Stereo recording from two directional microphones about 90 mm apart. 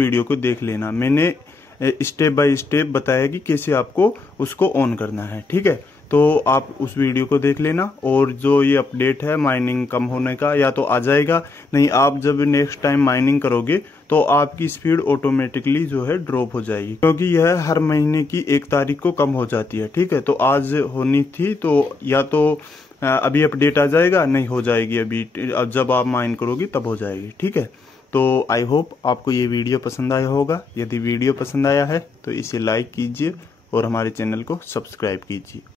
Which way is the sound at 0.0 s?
25° left (ahead or behind).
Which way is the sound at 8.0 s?
15° left (ahead or behind).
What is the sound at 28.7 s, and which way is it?
Speech, 50° left (ahead or behind).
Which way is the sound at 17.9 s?
35° left (ahead or behind).